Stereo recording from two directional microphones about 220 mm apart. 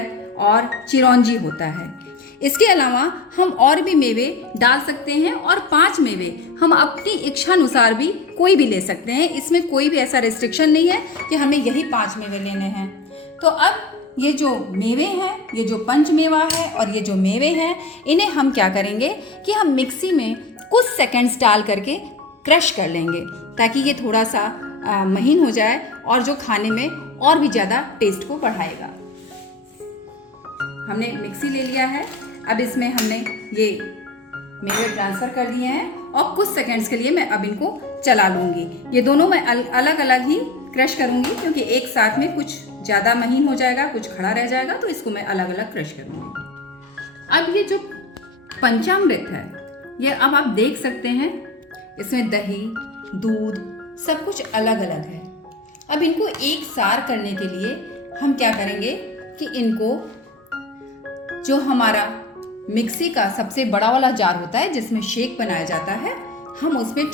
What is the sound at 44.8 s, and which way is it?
A woman's voice, 45° left (ahead or behind).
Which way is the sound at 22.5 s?
30° left (ahead or behind).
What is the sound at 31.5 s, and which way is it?
A woman's voice, 50° left (ahead or behind).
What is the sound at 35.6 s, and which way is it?
A woman's voice, 50° left (ahead or behind).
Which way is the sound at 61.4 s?
35° left (ahead or behind).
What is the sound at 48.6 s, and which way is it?
A woman's voice, 50° left (ahead or behind).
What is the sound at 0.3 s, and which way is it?
A woman's voice, 50° left (ahead or behind).